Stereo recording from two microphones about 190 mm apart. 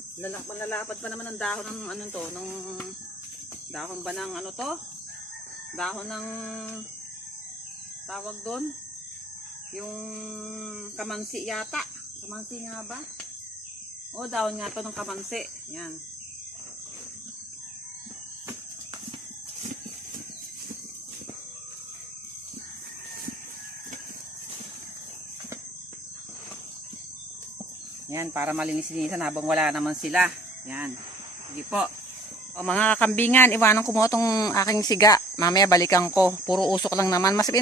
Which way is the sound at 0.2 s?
10° left (ahead or behind).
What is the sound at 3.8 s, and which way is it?
Speech, 5° right (ahead or behind).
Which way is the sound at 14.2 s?
Centre (ahead or behind).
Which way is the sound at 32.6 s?
5° left (ahead or behind).